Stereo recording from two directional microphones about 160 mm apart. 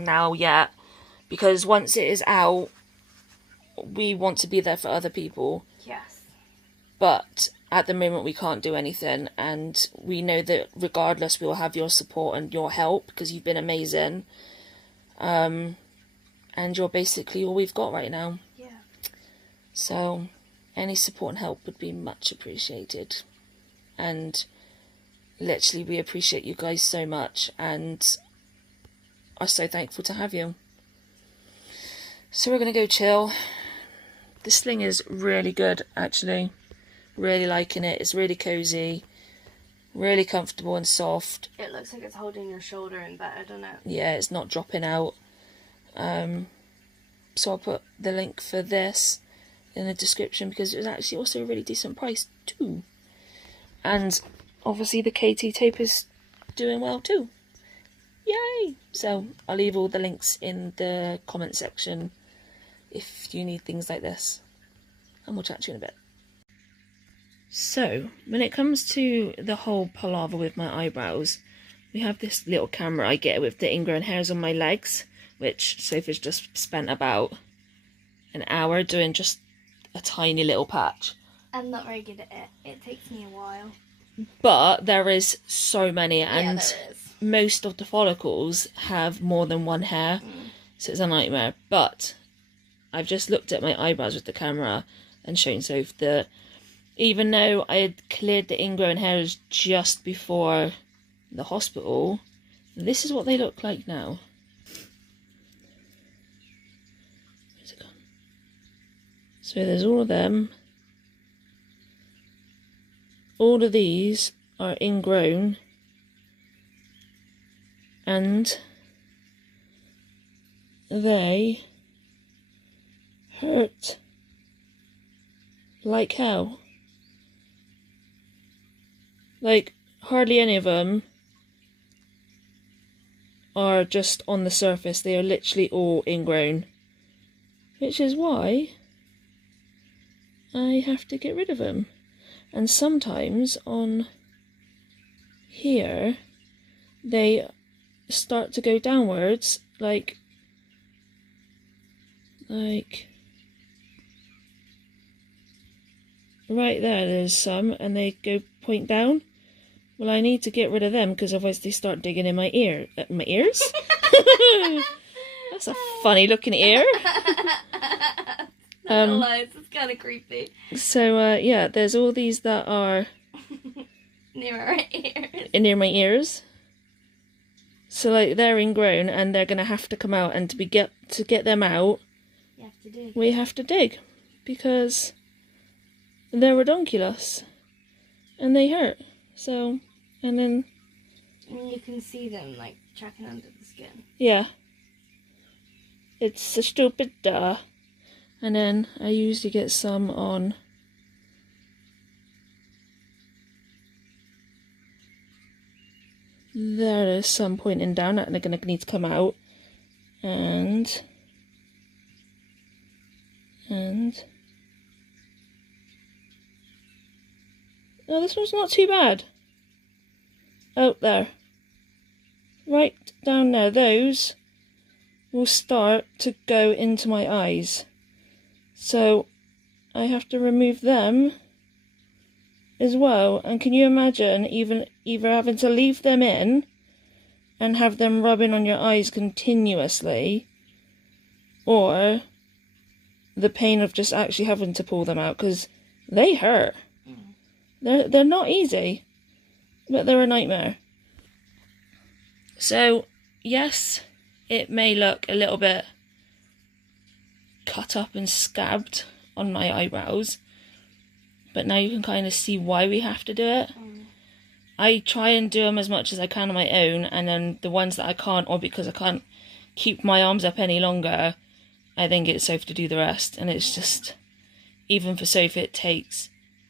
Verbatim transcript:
now yet, because once it is out, we want to be there for other people. Yes. But at the moment we can't do anything, and we know that regardless we will have your support and your help, because you've been amazing. Um, and you're basically all we've got right now. Yeah. So any support and help would be much appreciated. And literally we appreciate you guys so much and are so thankful to have you. So we're going to go chill. This thing is really good, actually. Really liking it. It's really cozy. Really comfortable and soft. It looks like it's holding your shoulder in better, doesn't it? Yeah, it's not dropping out. Um, so I'll put the link for this in the description, because it was actually also a really decent price too. And obviously the K T tape is doing well too. Yay! So I'll leave all the links in the comment section if you need things like this. And we'll chat to you in a bit. So, when it comes to the whole palaver with my eyebrows, we have this little camera I get with the ingrown hairs on my legs, which Sophie's just spent about an hour doing just a tiny little patch. I'm not very good at it. It takes me a while. But there is so many, and yeah, most of the follicles have more than one hair, mm. so it's a nightmare. But I've just looked at my eyebrows with the camera and shown Sophie that even though I had cleared the ingrown hairs just before the hospital, this is what they look like now. Where's it gone? So there's all of them. All of these are ingrown, and they hurt like hell. Like, hardly any of them are just on the surface. They are literally all ingrown. Which is why I have to get rid of them. And sometimes on here, they start to go downwards, like, like, right there, there's some, and they go point down. Well, I need to get rid of them, because otherwise they start digging in my ear. Uh, my ears? That's a funny looking ear. um, lies, it's kind of creepy. So, uh, yeah, there's all these that are near our ears. Near my ears. So, like, they're ingrown, and they're going to have to come out, and to be get to get them out, you have to dig. we have to dig, because they're redonkulous, and they hurt. So, and then... And you can see them, like, tracking under the skin. Yeah. It's a stupid duh. And then I usually get some on... There is some pointing down, and they're going to need to come out. And... And... Oh, this one's not too bad. Oh, there. Right down there. Those will start to go into my eyes. So I have to remove them as well. And can you imagine even either having to leave them in and have them rubbing on your eyes continuously, or the pain of just actually having to pull them out, because they hurt. They're, they're not easy, but they're a nightmare. So, yes, it may look a little bit cut up and scabbed on my eyebrows, but now you can kind of see why we have to do it. Mm. I try and do them as much as I can on my own, and then the ones that I can't, or because I can't keep my arms up any longer, I then get Sophie to do the rest. And it's just, even for Sophie, it takes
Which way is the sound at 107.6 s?
35° left (ahead or behind).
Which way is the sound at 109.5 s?
30° left (ahead or behind).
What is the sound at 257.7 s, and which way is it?
Speech, 30° left (ahead or behind).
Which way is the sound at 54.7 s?
5° right (ahead or behind).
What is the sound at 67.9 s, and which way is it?
Speech, 10° left (ahead or behind).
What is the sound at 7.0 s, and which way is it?
Speech, 30° left (ahead or behind).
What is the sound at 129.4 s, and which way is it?
Speech, 35° left (ahead or behind).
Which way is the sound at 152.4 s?
30° left (ahead or behind).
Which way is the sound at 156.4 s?
45° left (ahead or behind).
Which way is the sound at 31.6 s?
30° left (ahead or behind).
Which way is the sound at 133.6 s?
30° left (ahead or behind).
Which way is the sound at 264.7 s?
30° left (ahead or behind).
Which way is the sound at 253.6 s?
35° left (ahead or behind).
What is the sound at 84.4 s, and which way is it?
Speech, 25° left (ahead or behind).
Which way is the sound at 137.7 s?
30° left (ahead or behind).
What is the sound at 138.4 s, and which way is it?
Speech, 30° left (ahead or behind).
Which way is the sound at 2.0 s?
25° left (ahead or behind).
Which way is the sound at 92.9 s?
30° left (ahead or behind).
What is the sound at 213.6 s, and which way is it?
Speech, 30° left (ahead or behind).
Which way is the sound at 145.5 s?
30° left (ahead or behind).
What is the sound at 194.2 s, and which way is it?
A woman's voice, 35° left (ahead or behind).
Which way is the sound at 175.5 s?
30° left (ahead or behind).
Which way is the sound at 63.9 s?
25° left (ahead or behind).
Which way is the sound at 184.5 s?
30° left (ahead or behind).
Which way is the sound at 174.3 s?
30° right (ahead or behind).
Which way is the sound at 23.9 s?
30° left (ahead or behind).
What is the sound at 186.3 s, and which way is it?
A woman's voice, 35° left (ahead or behind).